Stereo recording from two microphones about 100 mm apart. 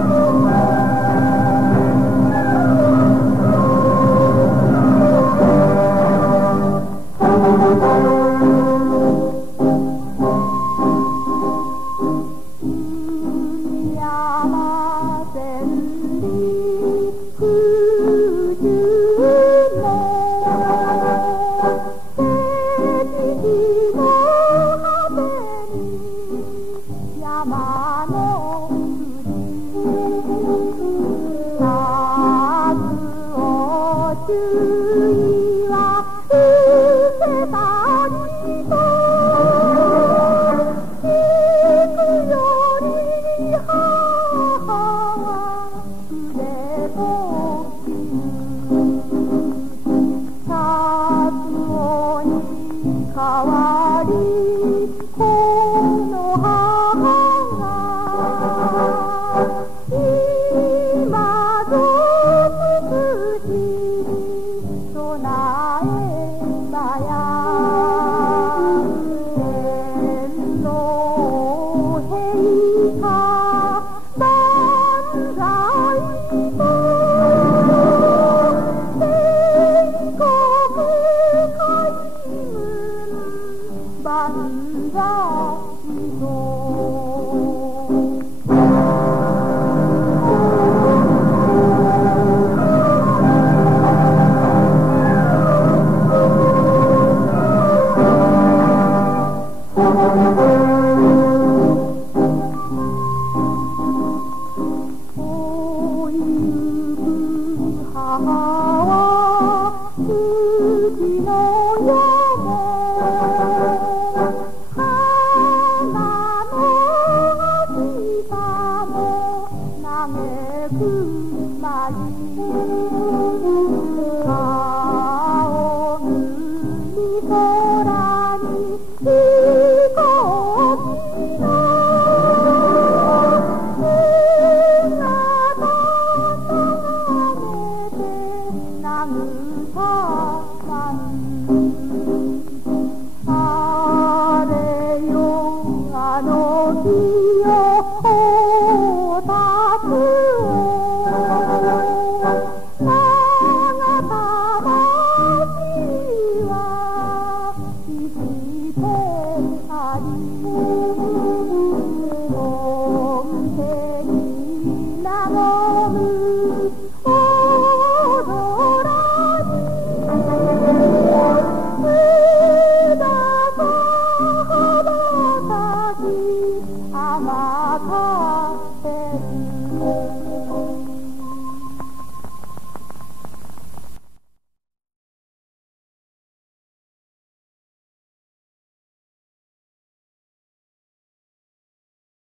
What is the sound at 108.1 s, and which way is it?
Music, 35° left (ahead or behind).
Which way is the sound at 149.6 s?
35° left (ahead or behind).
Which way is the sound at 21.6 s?
35° left (ahead or behind).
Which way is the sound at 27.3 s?
35° left (ahead or behind).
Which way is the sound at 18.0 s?
35° left (ahead or behind).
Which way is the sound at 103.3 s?
35° left (ahead or behind).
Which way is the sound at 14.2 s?
30° left (ahead or behind).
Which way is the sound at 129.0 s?
35° left (ahead or behind).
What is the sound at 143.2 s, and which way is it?
Music, 40° left (ahead or behind).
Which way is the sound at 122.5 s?
30° left (ahead or behind).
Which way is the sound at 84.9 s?
35° left (ahead or behind).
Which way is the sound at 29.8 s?
35° left (ahead or behind).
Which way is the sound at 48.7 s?
35° left (ahead or behind).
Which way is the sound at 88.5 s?
35° left (ahead or behind).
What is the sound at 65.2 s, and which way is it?
Music, 35° left (ahead or behind).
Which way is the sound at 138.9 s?
35° left (ahead or behind).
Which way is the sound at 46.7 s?
35° left (ahead or behind).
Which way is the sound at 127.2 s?
35° left (ahead or behind).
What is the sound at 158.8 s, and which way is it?
Music, 35° left (ahead or behind).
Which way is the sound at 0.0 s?
35° left (ahead or behind).